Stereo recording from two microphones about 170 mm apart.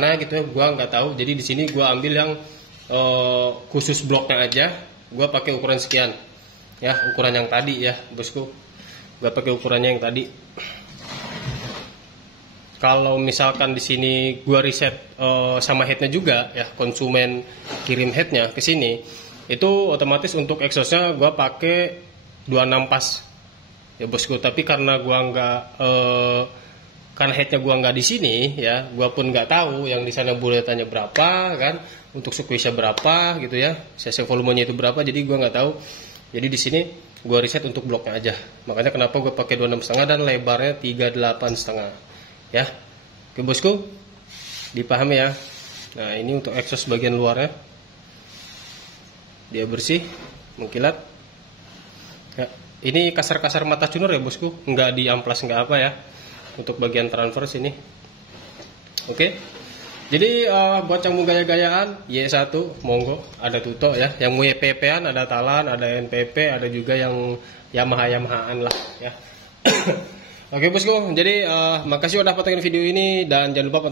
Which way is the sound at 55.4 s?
70° right (ahead or behind).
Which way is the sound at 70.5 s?
65° right (ahead or behind).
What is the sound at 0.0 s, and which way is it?
Speech, 65° right (ahead or behind).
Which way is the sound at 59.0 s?
70° right (ahead or behind).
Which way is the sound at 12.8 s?
65° right (ahead or behind).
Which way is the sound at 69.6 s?
55° right (ahead or behind).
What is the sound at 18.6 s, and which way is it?
A man's voice, 60° right (ahead or behind).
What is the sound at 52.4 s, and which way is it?
A man's voice, 65° right (ahead or behind).